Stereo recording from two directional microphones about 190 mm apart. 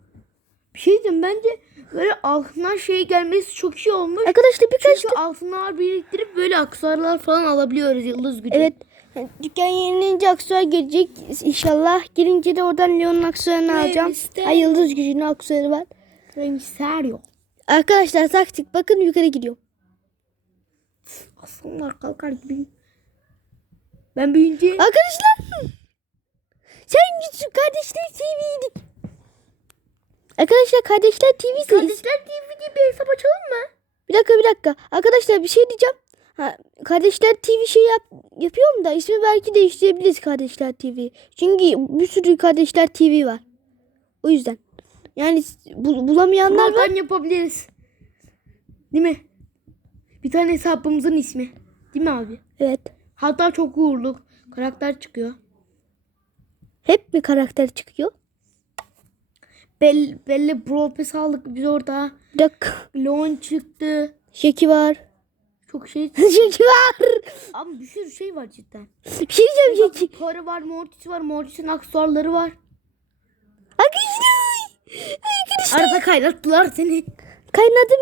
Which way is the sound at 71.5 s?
45° right (ahead or behind).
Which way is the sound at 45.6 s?
30° right (ahead or behind).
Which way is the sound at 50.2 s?
40° right (ahead or behind).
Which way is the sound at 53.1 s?
45° right (ahead or behind).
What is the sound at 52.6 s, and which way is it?
A woman's voice, 30° right (ahead or behind).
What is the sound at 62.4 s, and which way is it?
Speech, 25° right (ahead or behind).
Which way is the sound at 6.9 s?
55° right (ahead or behind).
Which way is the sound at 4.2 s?
5° right (ahead or behind).